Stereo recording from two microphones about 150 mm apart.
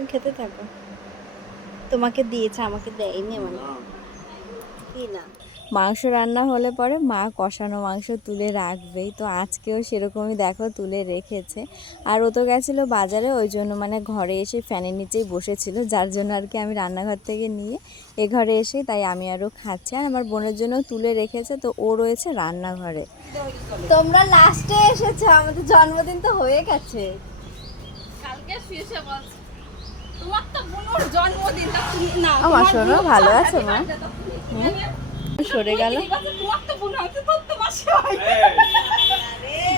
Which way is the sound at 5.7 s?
40° left (ahead or behind).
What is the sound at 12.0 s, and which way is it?
Speech, 40° left (ahead or behind).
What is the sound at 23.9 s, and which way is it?
Speech, 55° left (ahead or behind).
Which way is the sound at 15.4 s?
35° left (ahead or behind).